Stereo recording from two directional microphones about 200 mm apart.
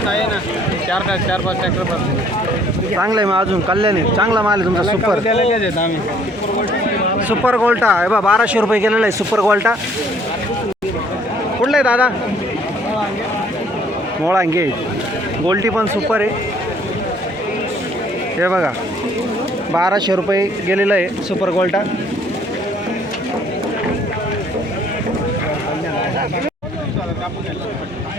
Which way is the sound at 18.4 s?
10° right (ahead or behind).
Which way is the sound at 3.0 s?
20° right (ahead or behind).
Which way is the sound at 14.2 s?
15° right (ahead or behind).